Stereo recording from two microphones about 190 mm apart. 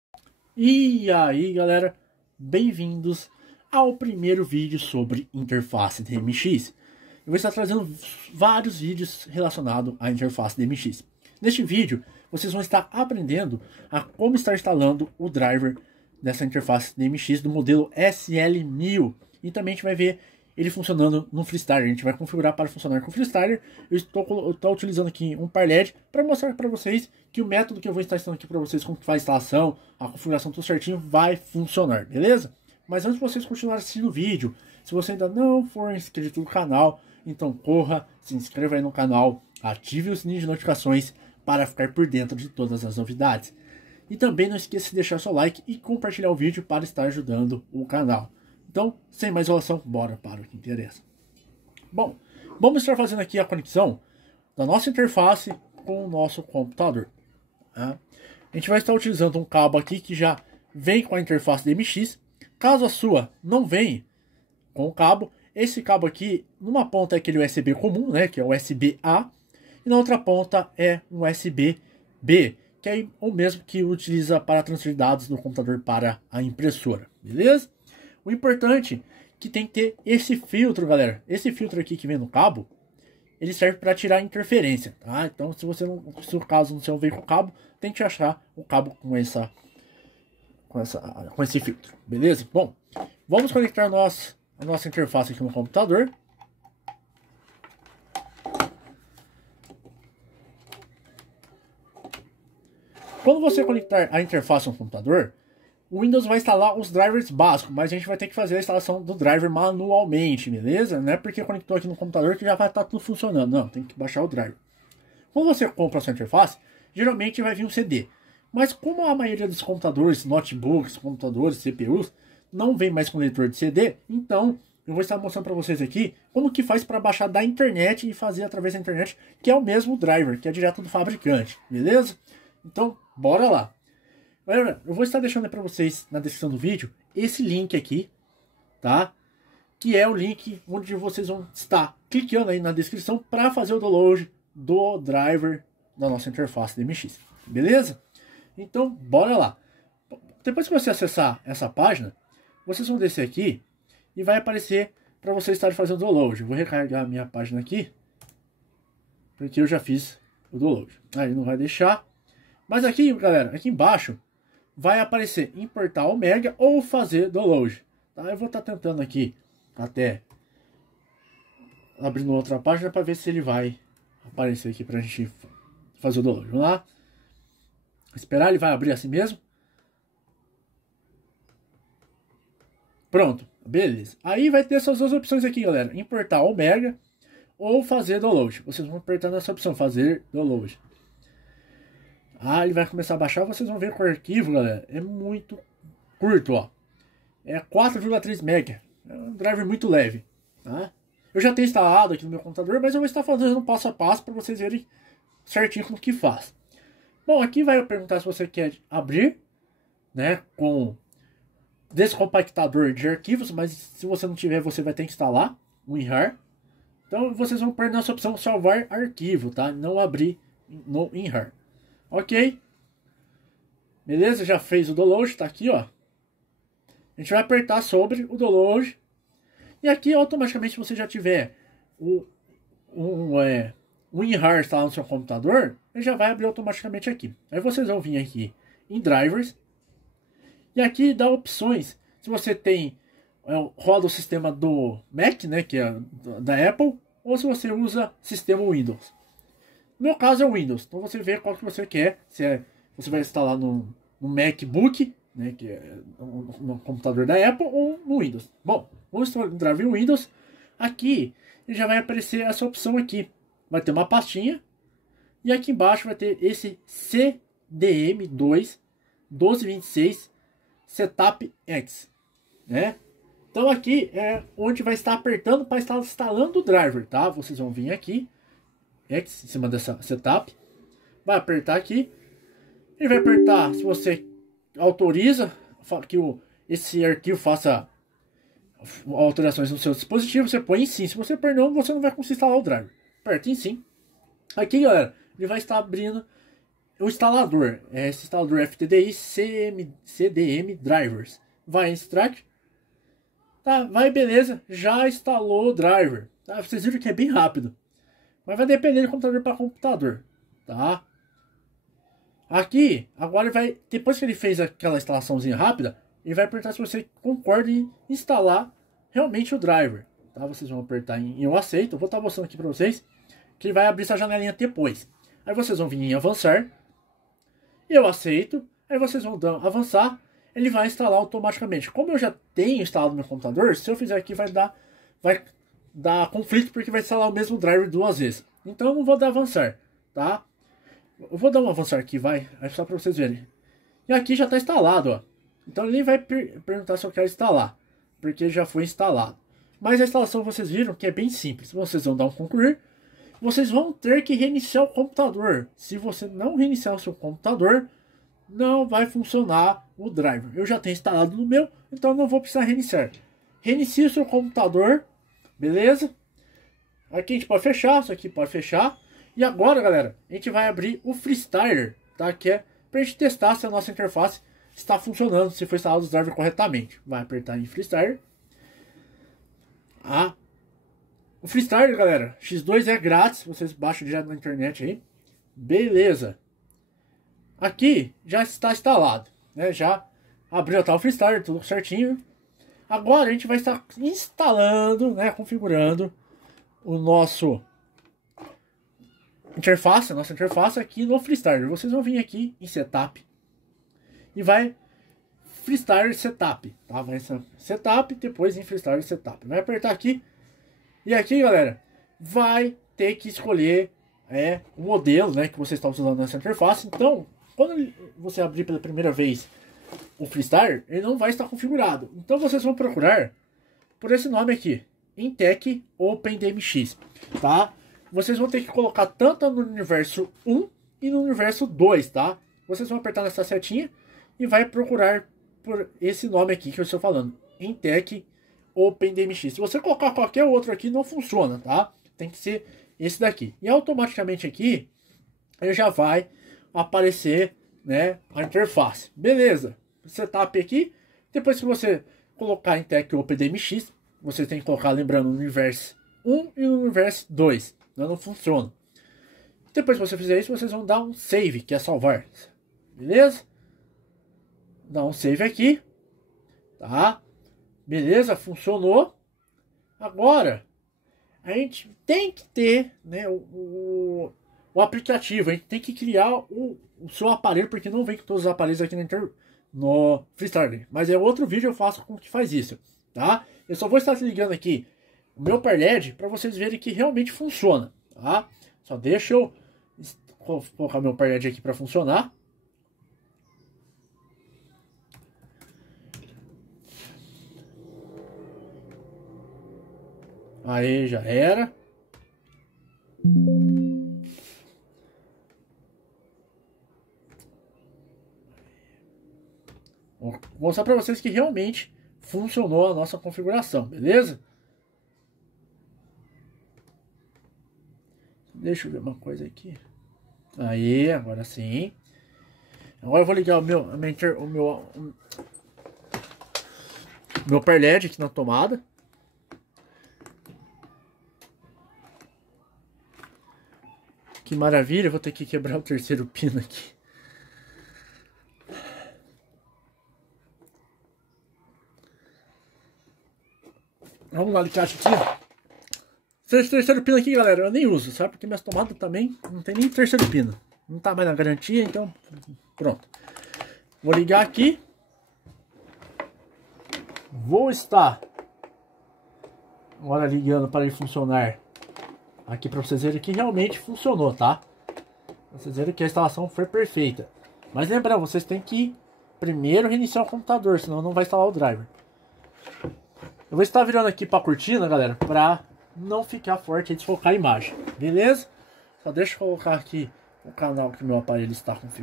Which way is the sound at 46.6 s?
40° right (ahead or behind).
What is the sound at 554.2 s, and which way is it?
Speech, 50° right (ahead or behind).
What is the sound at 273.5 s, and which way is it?
Speech, 40° right (ahead or behind).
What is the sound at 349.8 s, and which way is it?
Speech, 40° right (ahead or behind).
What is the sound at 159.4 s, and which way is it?
Speech, 50° right (ahead or behind).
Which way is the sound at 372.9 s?
50° right (ahead or behind).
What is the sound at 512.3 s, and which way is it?
Speech, 55° right (ahead or behind).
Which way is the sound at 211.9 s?
50° right (ahead or behind).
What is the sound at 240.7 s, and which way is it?
Speech, 50° right (ahead or behind).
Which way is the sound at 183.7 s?
45° right (ahead or behind).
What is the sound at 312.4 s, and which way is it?
Speech, 50° right (ahead or behind).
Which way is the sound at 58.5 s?
45° right (ahead or behind).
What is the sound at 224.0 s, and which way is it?
Speech, 50° right (ahead or behind).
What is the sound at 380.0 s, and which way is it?
Speech, 45° right (ahead or behind).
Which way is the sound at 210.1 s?
55° right (ahead or behind).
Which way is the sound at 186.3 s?
45° right (ahead or behind).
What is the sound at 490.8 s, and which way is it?
Speech, 50° right (ahead or behind).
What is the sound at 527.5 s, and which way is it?
Speech, 55° right (ahead or behind).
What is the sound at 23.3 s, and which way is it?
Speech, 45° right (ahead or behind).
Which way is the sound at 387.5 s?
50° right (ahead or behind).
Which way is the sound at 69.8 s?
40° right (ahead or behind).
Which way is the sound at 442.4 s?
45° right (ahead or behind).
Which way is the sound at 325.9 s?
50° right (ahead or behind).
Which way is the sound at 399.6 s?
45° right (ahead or behind).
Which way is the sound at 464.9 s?
50° right (ahead or behind).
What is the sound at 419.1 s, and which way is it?
Speech, 30° right (ahead or behind).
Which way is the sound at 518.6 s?
55° right (ahead or behind).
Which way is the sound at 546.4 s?
55° right (ahead or behind).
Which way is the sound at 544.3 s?
70° right (ahead or behind).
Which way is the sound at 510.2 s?
55° right (ahead or behind).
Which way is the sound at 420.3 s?
45° right (ahead or behind).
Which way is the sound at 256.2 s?
45° right (ahead or behind).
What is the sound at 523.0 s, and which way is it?
Speech, 50° right (ahead or behind).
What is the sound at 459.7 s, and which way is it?
Speech, 50° right (ahead or behind).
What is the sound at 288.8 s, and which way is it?
Speech, 45° right (ahead or behind).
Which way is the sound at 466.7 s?
45° right (ahead or behind).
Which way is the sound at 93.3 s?
45° right (ahead or behind).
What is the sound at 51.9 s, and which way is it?
Speech, 45° right (ahead or behind).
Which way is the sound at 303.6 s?
55° right (ahead or behind).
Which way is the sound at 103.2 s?
40° right (ahead or behind).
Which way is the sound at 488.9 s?
50° right (ahead or behind).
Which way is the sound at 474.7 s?
55° right (ahead or behind).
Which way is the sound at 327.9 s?
50° right (ahead or behind).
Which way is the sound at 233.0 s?
50° right (ahead or behind).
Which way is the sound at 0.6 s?
45° right (ahead or behind).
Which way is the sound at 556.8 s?
5° right (ahead or behind).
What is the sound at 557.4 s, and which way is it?
Speech, 15° right (ahead or behind).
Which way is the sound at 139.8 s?
50° right (ahead or behind).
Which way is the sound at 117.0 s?
45° right (ahead or behind).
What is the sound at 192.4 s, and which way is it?
Speech, 50° right (ahead or behind).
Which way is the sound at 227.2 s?
50° right (ahead or behind).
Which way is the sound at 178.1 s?
50° right (ahead or behind).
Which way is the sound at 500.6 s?
55° right (ahead or behind).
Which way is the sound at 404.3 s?
55° right (ahead or behind).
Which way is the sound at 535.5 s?
55° right (ahead or behind).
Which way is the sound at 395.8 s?
40° right (ahead or behind).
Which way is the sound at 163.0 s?
55° right (ahead or behind).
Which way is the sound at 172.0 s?
55° right (ahead or behind).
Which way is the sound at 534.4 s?
50° right (ahead or behind).